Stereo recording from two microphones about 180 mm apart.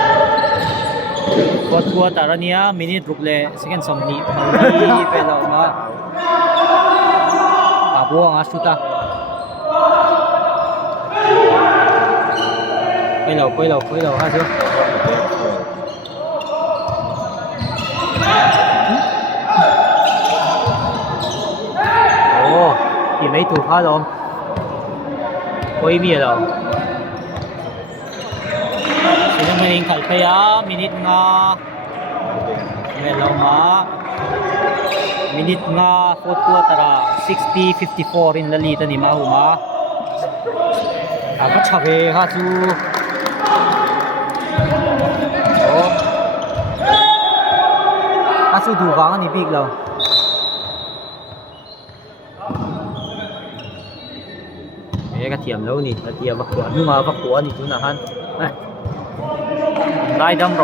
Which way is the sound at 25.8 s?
5° left (ahead or behind).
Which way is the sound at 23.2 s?
15° left (ahead or behind).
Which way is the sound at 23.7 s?
15° left (ahead or behind).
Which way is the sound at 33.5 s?
45° right (ahead or behind).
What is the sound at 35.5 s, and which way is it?
Speech, 45° right (ahead or behind).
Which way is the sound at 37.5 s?
45° right (ahead or behind).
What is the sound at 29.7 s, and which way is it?
Speech, 35° right (ahead or behind).